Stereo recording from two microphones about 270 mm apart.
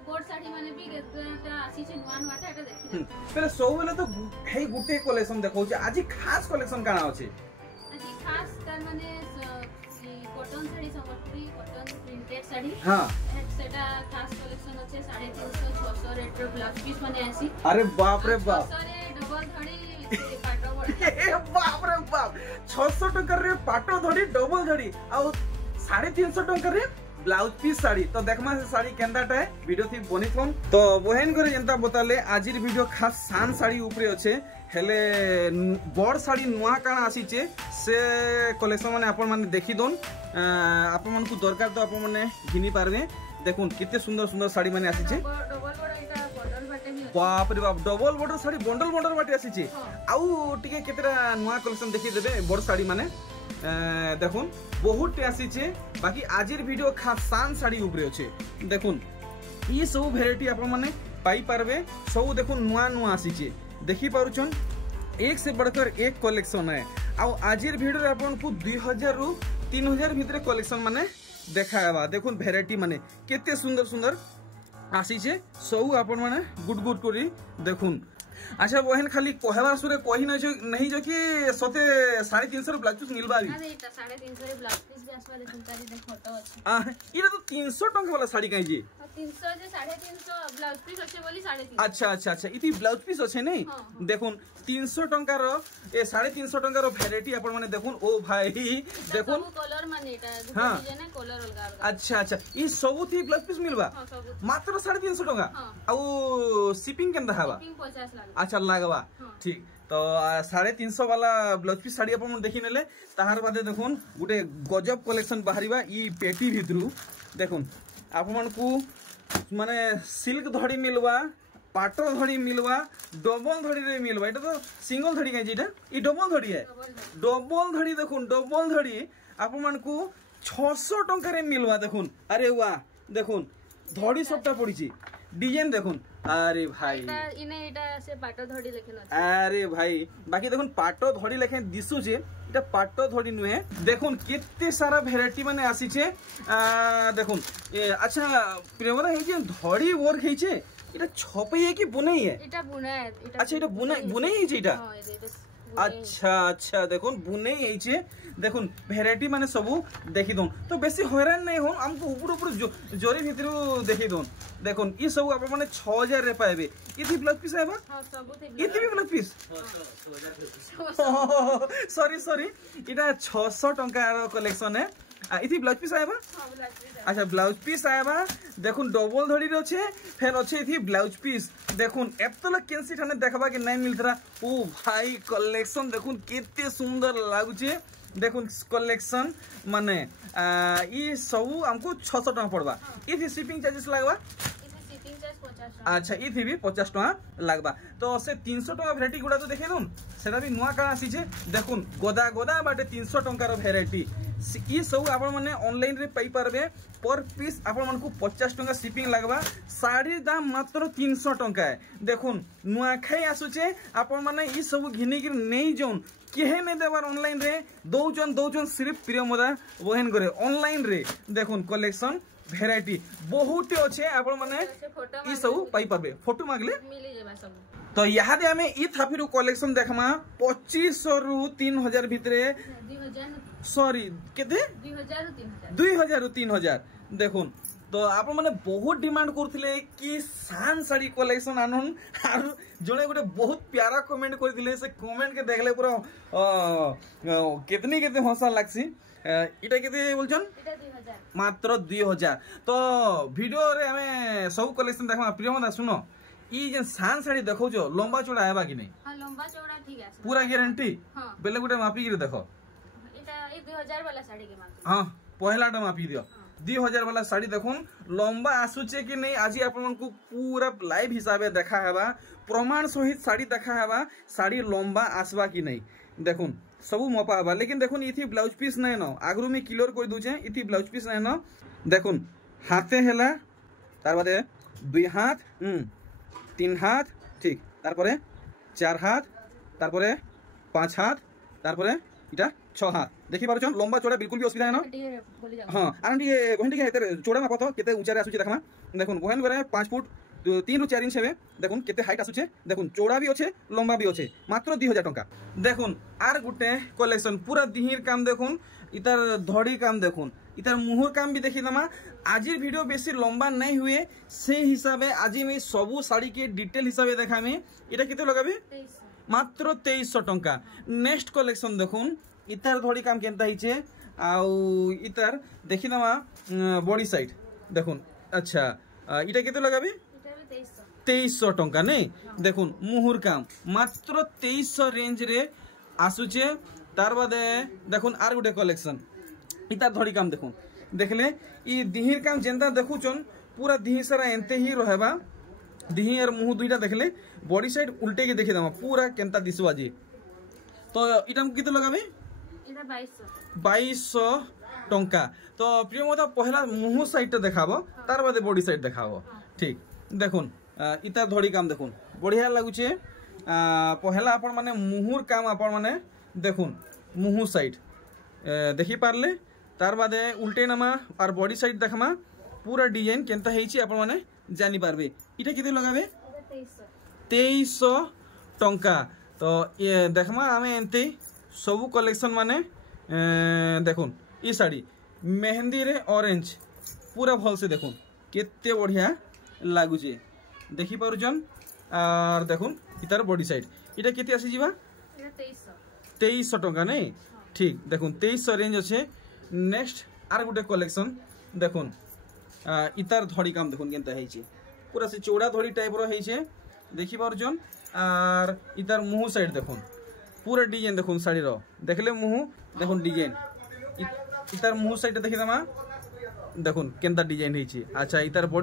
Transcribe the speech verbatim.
Coat sari माने भी केटा आसी छै नुवा नुवाटा एटा देखि पहले सब बेले तो हे गुटे कलेक्शन देखौ छै आज खास कलेक्शन काना अछि आज खास तार माने cotton sari Sambalpuri cotton printed sari हां सेटा खास कलेक्शन अछि साढ़े तीन सौ छह सौ रेट रो ब्लाउज पीस माने आसी अरे बाप रे बाप सरे डबल धड़ी पाटो बड़ ए बाप रे बाप छह सौ टका रे पाटो धड़ी डबल धड़ी आ साढ़े तीन सौ टका रे ब्लाउज पीस साड़ी तो देखमा से साड़ी केंदाटा है वीडियो थी बनिथोन तो बहन करे जनता बताले आजिर वीडियो खास शान साड़ी ऊपर अच्छे हेले बड़ साड़ी नुआ काना आसी छे से कलेक्शन माने आपन माने देखि दोन आपन मन को दरकार तो आपन माने घिनी पारबे देखुन कितने सुंदर सुंदर साड़ी माने आसी छे डबल बॉर्डर एटा बंडल बाटे भी बाप रे बाप double border sari bundle bundle बाटे आसी छे आउ टिके केतरा नुआ कलेक्शन देखि देबे बड़ साड़ी माने देखुन बहुत आसी छे बाकी आजिर वीडियो खास शान साड़ी ऊपर अच्छे देखुन ये सब भेराइटी आप माने पाई पारबे सब देखुन नुआ नुआ आसी छे देखि पारुछन एक से बढ़कर एक कलेक्शन है आउ आजिर वीडियो आपन को दो हज़ार रु तीन हज़ार भितर कलेक्शन माने देखाबा देखुन भेराइटी माने केते सुंदर सुंदर आसी छे सब आपन माने गुड गुड करी देखुन अच्छा बहन खाली कहवा सुरे कहि न नहीं जो कि सते साढ़े तीन सौ ब्लाउज पीस मिलबा अरे एटा साढ़े तीन सौ ब्लाउज पीस भी आसवा देखुन तारी देख फोटो अछि आ इरा तो तीन सौ टंका वाला साड़ी काई जी तीन सौ जे साढ़े तीन सौ ब्लाउज पीस अछि बोली साढ़े तीन सौ अच्छा अच्छा अच्छा इति ब्लाउज पीस अछि नहीं देखुन तीन सौ टंका रो ए साढ़े तीन सौ टंका रो वैरायटी आपण माने देखुन ओ भाई देखुन कलर माने एटा जे ना कलर अलगा अलगा अच्छा अच्छा ई सब थी ब्लाउज पीस मिलबा मात्र साढ़े तीन सौ टंका आ शिपिंग केंदा हवा शिपिंग पचास लाग अच्छा लागवा ठीक तो साढ़े तीन सौ वाला ब्लाउज पीस साड़ी अपन देखि नेले ताहार बादे देखुन गुटे गजब कलेक्शन बाहरिबा ई पेटी भितरु देखुन आपन को माने सिल्क धड़ी मिलवा पाटो धड़ी मिलवा डबल धड़ी रे मिलवा एटा तो सिंगल धड़ी काई जेटा ई डबल धड़ी है डबल धड़ी देखुन डबल धड़ी आपन को छह सौ टंका रे मिलवा देखुन अरे वाह देखुन धड़ी सबटा पड़ी छी डिजाइन देखुन अरे भाई इने एटा से पाटो धड़ी लेखन अछि अरे भाई बाकी देखुन पाटो धड़ी लेखन दिसु जे एटा पाटो धड़ी नुहे देखुन केते सारा वैरायटी माने आसी छे देखुन अच्छा प्रेमरा हे जे धड़ी वर्क हे छे एटा छपई है कि बुनाई है एटा बुनाई है अच्छा एटा बुनाई बुनाई है एटा अच्छा अच्छा देखुन बुनाई है छे देखुन वैरायटी माने सबु देखि दोन तो बेसी हैरान नहीं होन हमको ऊपर ऊपर जो जोरी भितरु देखि दोन देखुन ई सब आप माने छह हज़ार रे पाएबे इति ब्लाउज पीस आबा हां सब थे इति भी ब्लाउज पीस सॉरी सॉरी इटा छह सौ टंका रो कलेक्शन है इति ब्लाउज पीस आबा अच्छा ब्लाउज पीस आबा देखुन डबल धड़ी रे छे फेर अछि इति ब्लाउज पीस देखुन एतला केंसी थाने देखबा के नहीं मिलतरा ओ भाई कलेक्शन देखुन केते सुंदर लागु छे देखुन कलेक्शन माने ई सब हमको छह सौ टका पड़बा इति शिपिंग चार्जेस लागबा अच्छा ये भी पचास टका लगवा तो से तीन सौ टका भेराइटी गुड़ा तो देखे नुन सेटा भी नुआ काना आसी छे देखुन गोदा गोदा बाटे तीन सौ टका रो भेराइटी ई सब आपण माने ऑनलाइन रे पाई पारबे पर पीस आपण मन को पचास टका शिपिंग लगवा साड़ी दाम मात्र तीन सौ टका है देखुन नुआ खाई आसु छे आपण माने ई सब घिनी के नहीं जोन केहे ने देवार ऑनलाइन रे दौजन दौजन सिर्फ प्रियमदा बहन करे ऑनलाइन रे देखुन कलेक्शन भेराइटी बहुत अच्छे आपण माने ई सब पाई पाबे फोटो मागले मिली जेबा सब तो यहाँ आम इ थाफी कलेक्शन देखमा पच्चीस रु तीन हजार भितरे सॉरी केते दुई हजार रु तीन हजार देखुन। तो आप मैंने बहुत डिमांड करथिले कि सान साड़ी कलेक्शन आनुन आर जने गोटे बहुत प्यारा कमेंट करथिले से कमेंट के देखले पूरा कितनी केते हंसा लागसी। इटा केते बोलछन इटा दुई हजार मात्र दुई हजार। तो वीडियो रे हमें सब कलेक्शन देखमा प्रियमदा सुनो ई जे सान साड़ी देखौ जो लंबा चौड़ा हेबा कि नहीं? हां लंबा चौड़ा ठीक है पूरा गारंटी। हां बेले गुटे मापी के देखो इटा ई दुई हजार वाला साड़ी के माप। हां पहलाटा मापी दियो दुई हजार वाला साड़ी देखुन लंबा आसुचे कि नहीं आज आपको पूरा लाइव हिसाब से देखा है प्रमाण सहित साड़ी देखा है साड़ी लंबा आसवा कि नहीं देखुन सब मपा हवा। लेकिन देखुन इथि ब्लाउज पीस नहीं न आगरू में क्लियर कर दूचे इथि ब्लाउज पीस नहीं न देखुन हाथे हेला तार बादे दुई हाथ तीन हाथ ठीक तार परे चार हाथ तार परे पांच हाथ तार परे इटा छह हाथ देखि पारछन लंबा चौड़ा बिल्कुल भी असुविधा है ना। हां आन टिके कोहन टिके हेते चौड़ा माप तो केते ऊंचा रे आसुचे देखमा देखुन कोहन बरे पाँच फुट तीन रु चार इंच हेबे देखुन केते हाइट आसुचे देखुन चौड़ा भी अच्छे लंबा भी अच्छे मात्र दुई हजार टंका। देखुन आर गुटे कलेक्शन पूरा दिहिर काम देखुन इतार धड़ी काम देखुन इतार मुहर काम भी देखी दमा। आज वीडियो बेसी लंबा नहीं हुए से हिसाब से आज मैं सबू साड़ी के डिटेल हिसाब से देखा में इटा केते लगाबे मात्र तेईस सौ टंका। नेक्स्ट कलेक्शन देखुन इतार धड़ी काम केनता हिचे आउ इतार देखी दमा बॉडी साइड देखुन अच्छा इटा केते लगाबे तेईस सौ टंका नहीं देखुन मुहुर काम मात्र तेईस सौ रेंज रे आसुचे। तार बादे देखुन आर गुटे कलेक्शन इतार धड़ी काम देखुन देखले ई दिहिर काम जेंता देखुचन पूरा दिहि सारा एंते ही रहबा दिहि और मुह दुईटा देखले बॉडी साइड उल्टे के देखि दमा पूरा केनता दिसवा जी। तो इटा केते लगाबे इटा बाईस सौ टंका। तो प्रिय मोदा पहला मुह साइड देखाबो तार बादे बॉडी साइड देखाबो ठीक देखुन इतार धड़ी काम देखुन बढ़िया लागुचे। पहला आपण माने मुहुर काम आपण माने देखुन मुहु साइड देखि पारले तार बादे उल्टे नमा और बॉडी साइड देखमा पूरा डिजाइन केनता हेची आपण माने जानि पारबे। इटा केते लगाबे तेईस सौ टंका। तो ये देखमा आमे एंते सब कलेक्शन माने देखुन ई साड़ी मेहंदी रे ऑरेंज पूरा भल से देखुन केते बढ़िया लागुचे देखि पारुजन और देखुन इतार बॉडी साइड इटा केते आसी जीवा तेईस सौ टंका नहीं ठीक देखुन तेईस सौ रेंज अच्छे। नेक्स्ट आर गुटे कलेक्शन देखुन इतार धड़ी काम देखुन केनता हेची पूरा से चौड़ा धड़ी टाइप रो हेचे देखि पारुजन और इतार मुंह साइड देखुन पूरा डिजाइन देखुन साड़ी रो देखले मुंह देखुन डिजाइन इतार मुंह साइड देखि दमा देखुन केनता डिजाइन हेची अच्छा इतार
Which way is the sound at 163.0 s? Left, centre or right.
Centre.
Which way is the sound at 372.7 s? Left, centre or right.
Centre.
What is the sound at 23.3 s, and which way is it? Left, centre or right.
Speech, centre.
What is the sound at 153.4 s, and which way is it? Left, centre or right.
Speech, centre.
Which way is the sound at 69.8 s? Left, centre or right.
Centre.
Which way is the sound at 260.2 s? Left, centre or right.
Centre.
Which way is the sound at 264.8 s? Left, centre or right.
Centre.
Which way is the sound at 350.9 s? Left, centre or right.
Centre.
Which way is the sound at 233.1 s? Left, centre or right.
Centre.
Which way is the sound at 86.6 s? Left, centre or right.
Centre.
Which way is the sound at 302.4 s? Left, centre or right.
Centre.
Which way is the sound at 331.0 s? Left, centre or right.
Centre.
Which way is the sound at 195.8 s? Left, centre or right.
Centre.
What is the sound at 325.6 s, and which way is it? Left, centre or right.
A man's voice, centre.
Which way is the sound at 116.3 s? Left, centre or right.
Centre.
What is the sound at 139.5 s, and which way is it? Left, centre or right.
Speech, centre.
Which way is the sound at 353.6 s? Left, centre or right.
Centre.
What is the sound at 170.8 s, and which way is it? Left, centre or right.
Speech, centre.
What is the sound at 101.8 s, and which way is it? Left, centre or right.
Speech, centre.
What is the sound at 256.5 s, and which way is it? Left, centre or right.
Speech, centre.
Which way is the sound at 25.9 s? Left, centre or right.
Centre.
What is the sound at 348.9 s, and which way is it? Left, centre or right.
Speech, centre.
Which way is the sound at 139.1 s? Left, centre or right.
Centre.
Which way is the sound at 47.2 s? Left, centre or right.
Centre.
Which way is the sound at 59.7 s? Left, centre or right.
Centre.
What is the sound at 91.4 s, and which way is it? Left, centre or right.
Speech, centre.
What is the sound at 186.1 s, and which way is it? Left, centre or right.
Speech, centre.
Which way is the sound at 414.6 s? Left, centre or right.
Centre.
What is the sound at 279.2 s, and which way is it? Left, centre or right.
Speech, centre.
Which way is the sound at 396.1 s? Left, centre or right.
Centre.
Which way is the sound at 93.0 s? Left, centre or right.
Centre.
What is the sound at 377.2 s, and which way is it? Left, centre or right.
Speech, centre.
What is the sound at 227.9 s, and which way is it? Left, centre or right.
Speech, centre.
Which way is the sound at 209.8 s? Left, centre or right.
Centre.